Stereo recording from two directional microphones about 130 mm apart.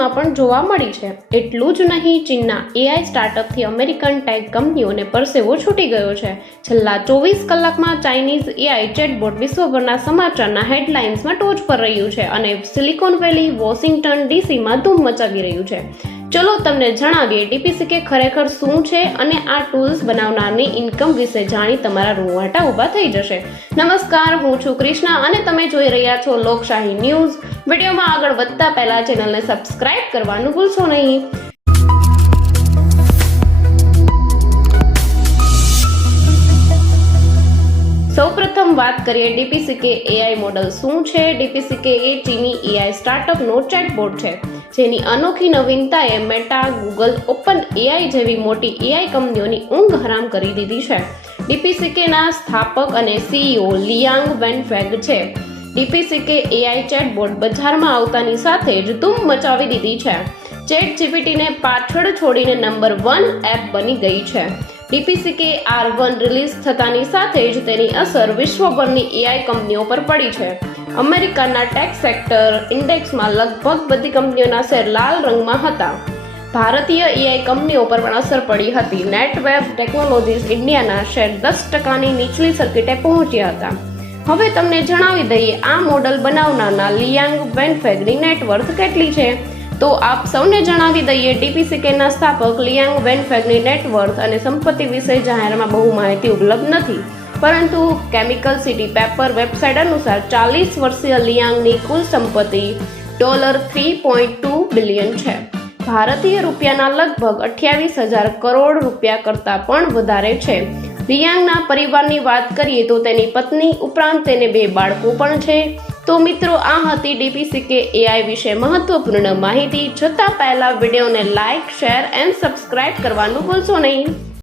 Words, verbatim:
પણ જોવા મળી છે। એટલું જ નહીં, ચીનના એઆઈ સ્ટાર્ટઅપથી અમેરિકન ટેક કંપનીઓને પરસેવો છૂટી ગયો છે। છેલ્લા ચોવીસ કલાકમાં ચાઇનીઝ એઆઈ ચેટબોટ વિશ્વભરના સમાચારના હેડલાઇન્સમાં ટોચ પર રહ્યું છે અને સિલિકોન વેલી, વોશિંગ્ટન ડીસીમાં ધૂમ મચાવી રહ્યું છે। ચલો તમને જણાવીએ ડીપીસીકે ખરેખર શું છે અને આ ટૂલ્સ બનાવનારની ઇન્કમ વિશે જાણી તમારા રૂંવાટા ઊભા થઈ જશે। નમસ્કાર, હું છું કૃષ્ણા અને તમે જોઈ રહ્યા છો લોકશાહી ન્યૂઝ। વિડીયોમાં આગળ વધતા પહેલા ચેનલને સબસ્ક્રાઇબ કરવાનું ભૂલશો નહીં। સૌપ્રથમ વાત કરીએ ડીપીસીકે એઆઈ મોડલ શું છે। ડીપીસીકે એ ચીની એઆઈ સ્ટાર્ટઅપનો ચેટબોટ છે, જેની અનોખી નવીનતાએ મેટા, ગૂગલ, ઓપન એઆઈ જેવી મોટી એઆઈ કંપનીઓની ઊંઘ હરામ કરી દીધી છે। ડીપીસીકેના સ્થાપક અને સીઈઓ લિયાંગ વેનફેંગ છે। ડીપીસીકે એઆઈ ચેટબોટ બજારમાં આવતાની સાથે જ ધૂમ મચાવી દીધી છે। ચેટ જીપીટીને પાછળ છોડીને નંબર વન એપ બની ગઈ છે। ડીપીસીકે આર વન રિલીઝ થતાની સાથે જ તેની અસર વિશ્વભરની એઆઈ કંપનીઓ પર પડી છે। અમેરિકાના ટેક સેક્ટર ઇન્ડેક્સમાં લગભગ બધી કંપનીઓના શેર લાલ રંગમાં હતા। ભારતીય એઆઈ કંપનીઓ પર પણ અસર પડી હતી। નેટવેબ ટેકનોલોજીસ ઇન્ડિયાના શેર દસ ટકાની નીચલી સર્કિટે પહોંચ્યા હતા। હવે તમને જણાવી દઈએ આ મોડલ બનાવનારના લિયાંગ વેનફેંગની નેટવર્થ કેટલી છે। તો આપ સૌને જણાવી દઈએ ડીપીસીકેના સ્થાપક લિયાંગ વેનફેંગની નેટવર્થ અને સંપત્તિ વિશે જાહેરમાં બહુ માહિતી ઉપલબ્ધ નથી, પરંતુ કેમિકલ સિટી પેપર વેબસાઇટ અનુસાર ચાલીસ વર્ષીય લિયાંગની કુલ સંપત્તિ dollar three point two billion છે। ભારતીય રૂપિયાના લગભગ અઠ્યાવીસ હજાર કરોડ રૂપિયા કરતાં પણ વધારે છે। લિયાંગના પરિવારની વાત કરીએ તો તેની પત્ની ઉપરાંત તેને બે બાળકો પણ છે। તો મિત્રો, આ હતી ડીપીસીકે એઆઈ વિશે મહત્વપૂર્ણ માહિતી। જતા પહેલા વિડીયોને લાઇક, શેર એન્ડ સબસ્ક્રાઇબ કરવાનું ભૂલશો નહીં।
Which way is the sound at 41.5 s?
20° left (ahead or behind).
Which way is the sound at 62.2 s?
20° left (ahead or behind).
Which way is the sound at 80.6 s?
10° left (ahead or behind).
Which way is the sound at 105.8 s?
10° left (ahead or behind).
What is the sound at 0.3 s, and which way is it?
A woman's voice, 15° left (ahead or behind).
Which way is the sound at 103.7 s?
10° left (ahead or behind).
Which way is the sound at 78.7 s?
5° left (ahead or behind).